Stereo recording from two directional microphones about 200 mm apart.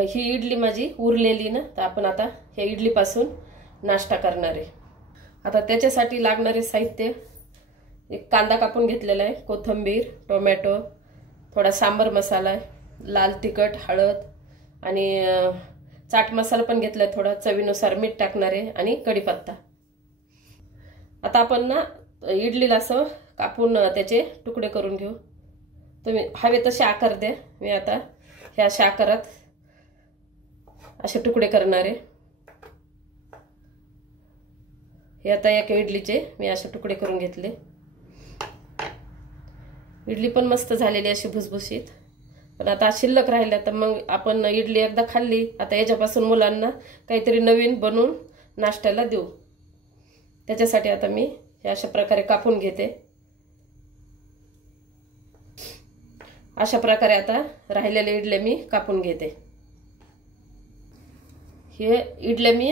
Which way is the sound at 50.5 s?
40° right (ahead or behind).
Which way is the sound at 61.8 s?
35° right (ahead or behind).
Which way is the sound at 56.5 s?
40° right (ahead or behind).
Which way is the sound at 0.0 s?
35° right (ahead or behind).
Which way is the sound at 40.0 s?
45° right (ahead or behind).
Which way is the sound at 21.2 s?
35° right (ahead or behind).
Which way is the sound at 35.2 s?
40° right (ahead or behind).